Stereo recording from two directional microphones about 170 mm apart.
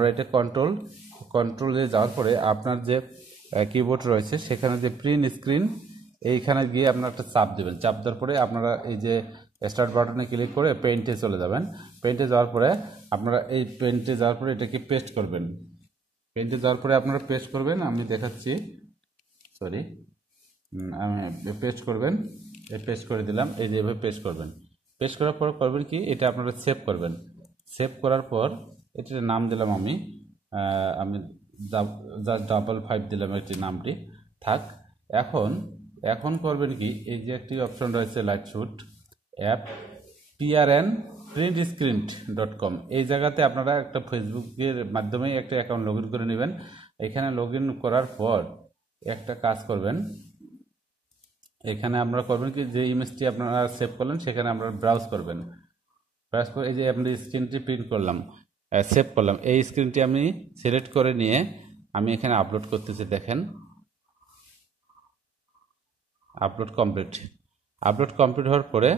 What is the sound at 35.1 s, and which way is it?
A man's voice, 30° right (ahead or behind).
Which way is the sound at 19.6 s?
15° right (ahead or behind).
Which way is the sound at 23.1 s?
25° right (ahead or behind).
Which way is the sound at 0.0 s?
30° right (ahead or behind).